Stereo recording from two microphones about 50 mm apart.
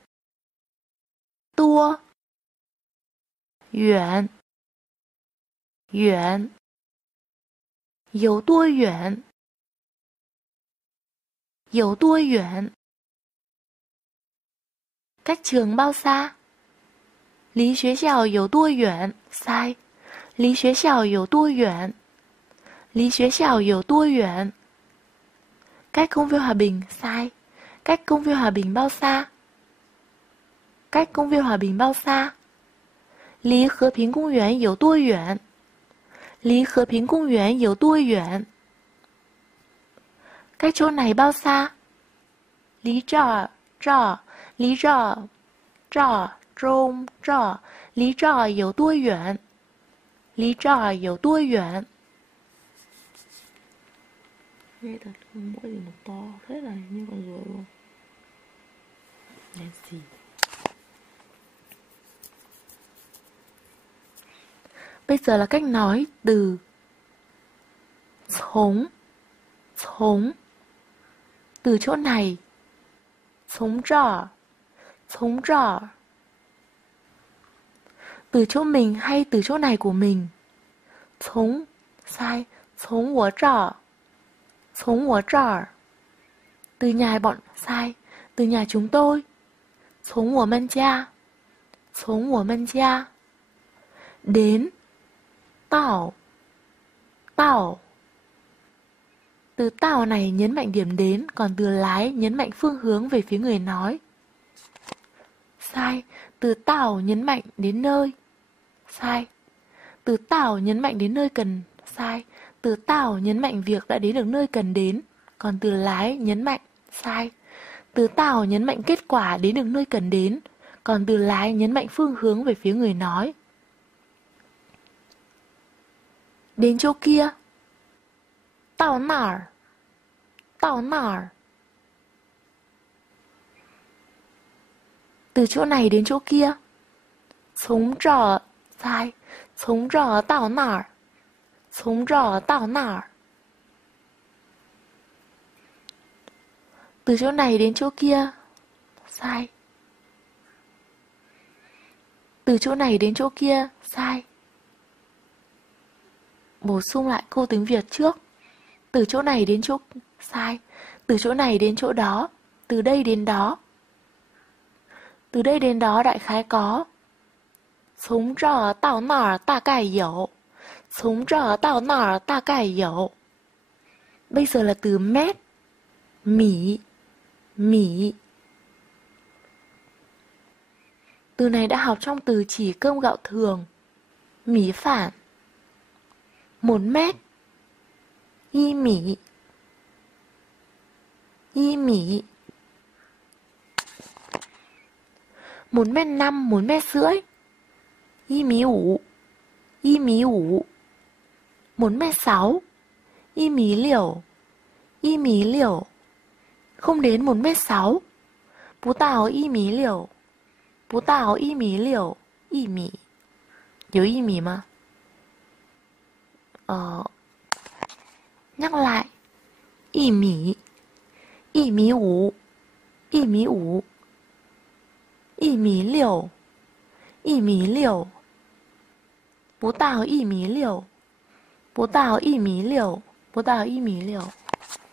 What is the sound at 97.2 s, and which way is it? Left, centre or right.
A woman's voice, right.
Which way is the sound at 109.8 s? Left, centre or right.
Right.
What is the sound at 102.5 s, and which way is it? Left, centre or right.
Speech, right.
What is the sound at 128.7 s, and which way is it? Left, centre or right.
Speech, right.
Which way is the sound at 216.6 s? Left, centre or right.
Right.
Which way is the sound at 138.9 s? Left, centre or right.
Right.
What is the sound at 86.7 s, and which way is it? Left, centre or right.
A woman's voice, right.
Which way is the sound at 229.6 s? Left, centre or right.
Right.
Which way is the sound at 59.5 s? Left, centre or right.
Right.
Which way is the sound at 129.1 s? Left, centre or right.
Right.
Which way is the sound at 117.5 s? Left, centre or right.
Right.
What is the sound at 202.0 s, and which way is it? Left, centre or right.
A woman's voice, right.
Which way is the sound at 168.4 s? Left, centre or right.
Right.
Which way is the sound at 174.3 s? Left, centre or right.
Right.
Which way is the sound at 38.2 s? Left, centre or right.
Centre.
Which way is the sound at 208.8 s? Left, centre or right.
Right.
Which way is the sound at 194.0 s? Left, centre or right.
Left.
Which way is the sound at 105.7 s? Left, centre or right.
Right.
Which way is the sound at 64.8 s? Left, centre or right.
Right.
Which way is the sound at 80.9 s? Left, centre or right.
Right.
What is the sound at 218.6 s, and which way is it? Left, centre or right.
A woman's voice, right.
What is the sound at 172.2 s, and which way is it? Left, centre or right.
A woman's voice, centre.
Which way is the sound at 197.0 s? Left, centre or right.
Right.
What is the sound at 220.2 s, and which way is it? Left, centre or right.
A woman's voice, right.